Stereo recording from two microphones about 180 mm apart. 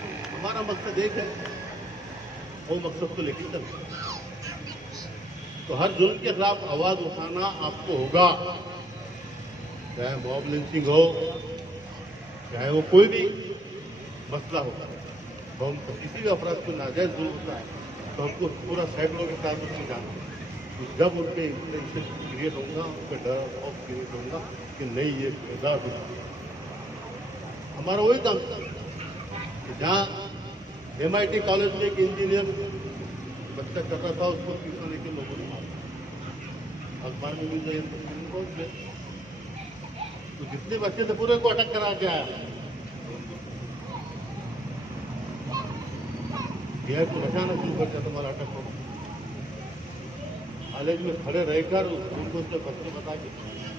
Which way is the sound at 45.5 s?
20° right (ahead or behind).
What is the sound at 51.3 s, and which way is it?
A man's voice, 25° right (ahead or behind).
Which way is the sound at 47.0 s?
25° right (ahead or behind).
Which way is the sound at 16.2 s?
25° right (ahead or behind).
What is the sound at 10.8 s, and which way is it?
A man's voice, 25° right (ahead or behind).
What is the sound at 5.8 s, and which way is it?
A man's voice, 25° right (ahead or behind).